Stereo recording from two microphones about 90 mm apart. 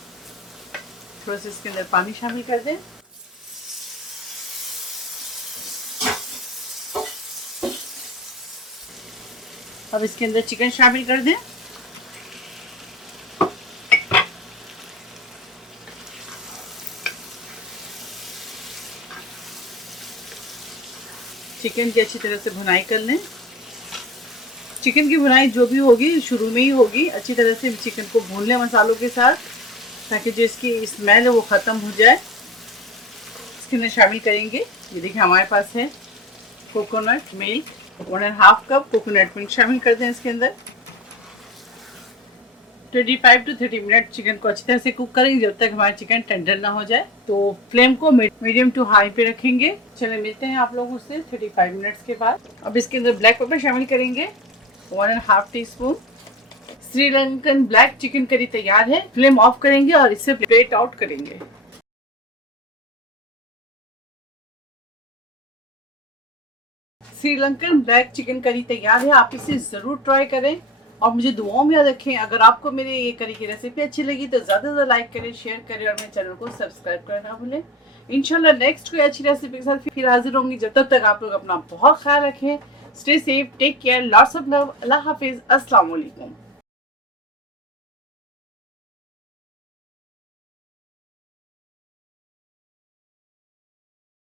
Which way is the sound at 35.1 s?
55° left (ahead or behind).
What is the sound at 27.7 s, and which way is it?
Speech, centre (ahead or behind).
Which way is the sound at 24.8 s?
45° left (ahead or behind).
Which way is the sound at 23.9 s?
Centre (ahead or behind).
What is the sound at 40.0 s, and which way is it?
Speech, 40° left (ahead or behind).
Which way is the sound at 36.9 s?
55° left (ahead or behind).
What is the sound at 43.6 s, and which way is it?
Speech, 90° left.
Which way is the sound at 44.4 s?
70° left (ahead or behind).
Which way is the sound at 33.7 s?
45° left (ahead or behind).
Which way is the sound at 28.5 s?
45° left (ahead or behind).